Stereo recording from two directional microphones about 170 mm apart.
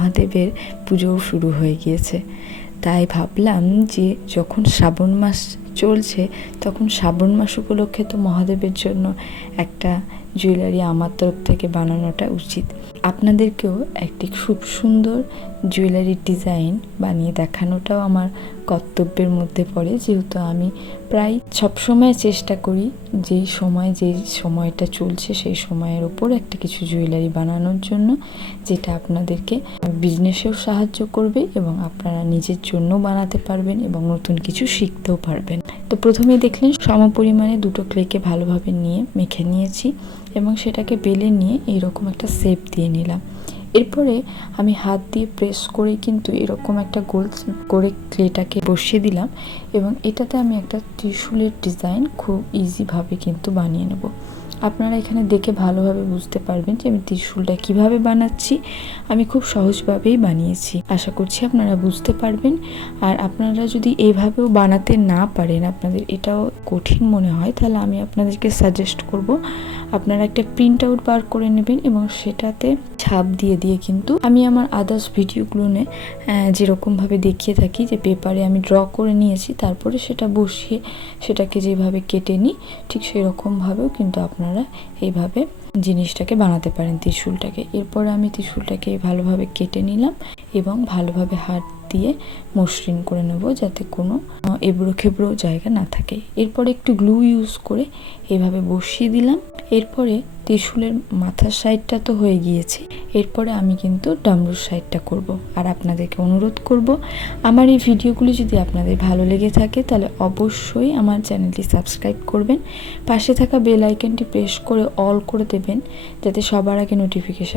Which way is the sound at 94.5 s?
35° left (ahead or behind).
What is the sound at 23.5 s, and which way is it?
Speech, 25° left (ahead or behind).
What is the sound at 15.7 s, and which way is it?
A woman's voice, 40° left (ahead or behind).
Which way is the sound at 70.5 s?
40° left (ahead or behind).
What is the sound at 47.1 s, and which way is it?
Speech, 20° left (ahead or behind).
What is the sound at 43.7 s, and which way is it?
Speech, 25° left (ahead or behind).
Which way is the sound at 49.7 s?
20° left (ahead or behind).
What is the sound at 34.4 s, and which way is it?
Speech, 40° left (ahead or behind).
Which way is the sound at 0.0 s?
45° left (ahead or behind).